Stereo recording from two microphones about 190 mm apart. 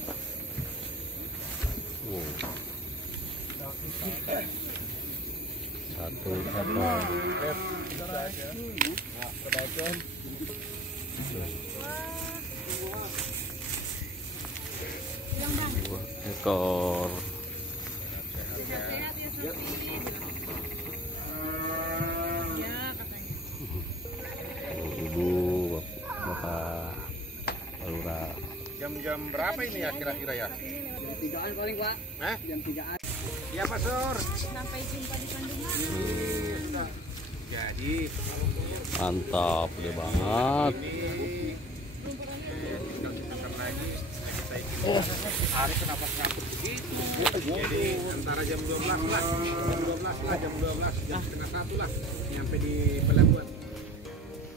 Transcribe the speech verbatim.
Satu apa? Dua ekor. Sehat-sehat ya Sofi. Ya katanya. Ibu, bapak, lurah. Jam-jam berapa ini ya kira-kira ya? Jam tigaan paling Pak. Hah? Jam tigaan. Ya Pak Sur. Sampai jumpa di Bandungan. Jadi mantap, gede banget. Oh, hari kenapa ngapus begitu? Jadi antara jam dua belas lah, jam dua belas lah, jam dua belas, jam setengah satu lah, nyampe di Pelabuhan.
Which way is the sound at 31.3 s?
55° left (ahead or behind).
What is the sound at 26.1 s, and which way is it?
Music, 10° right (ahead or behind).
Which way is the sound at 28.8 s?
5° right (ahead or behind).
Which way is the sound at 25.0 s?
Centre (ahead or behind).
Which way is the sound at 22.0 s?
60° right (ahead or behind).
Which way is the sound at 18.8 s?
75° right (ahead or behind).